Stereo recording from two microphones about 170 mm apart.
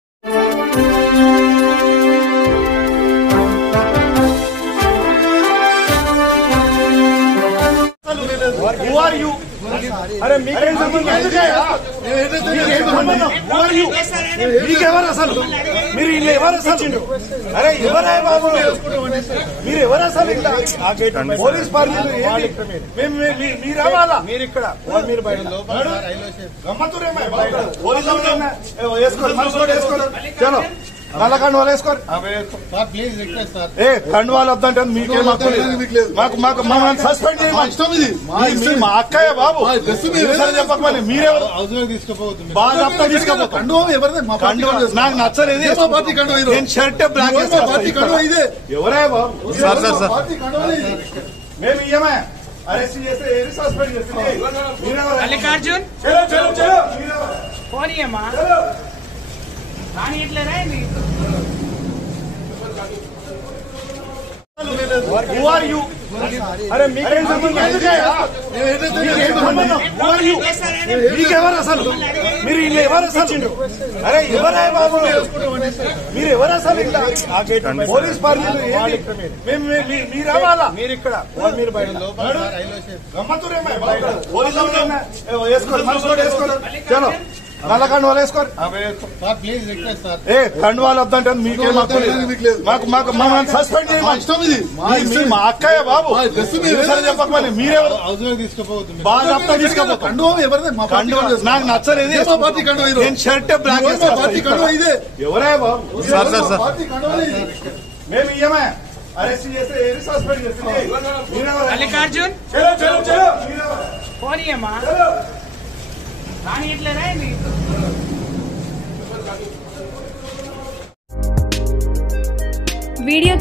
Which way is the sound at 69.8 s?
35° right (ahead or behind).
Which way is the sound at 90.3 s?
10° right (ahead or behind).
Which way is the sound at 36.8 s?
20° left (ahead or behind).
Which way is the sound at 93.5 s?
20° left (ahead or behind).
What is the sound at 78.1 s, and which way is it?
A man's voice, 25° right (ahead or behind).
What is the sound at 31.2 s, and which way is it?
A man's voice, 20° right (ahead or behind).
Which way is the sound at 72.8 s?
10° right (ahead or behind).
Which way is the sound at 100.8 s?
5° right (ahead or behind).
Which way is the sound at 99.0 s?
10° right (ahead or behind).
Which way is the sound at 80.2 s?
10° right (ahead or behind).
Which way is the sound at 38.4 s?
20° right (ahead or behind).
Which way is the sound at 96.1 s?
45° right (ahead or behind).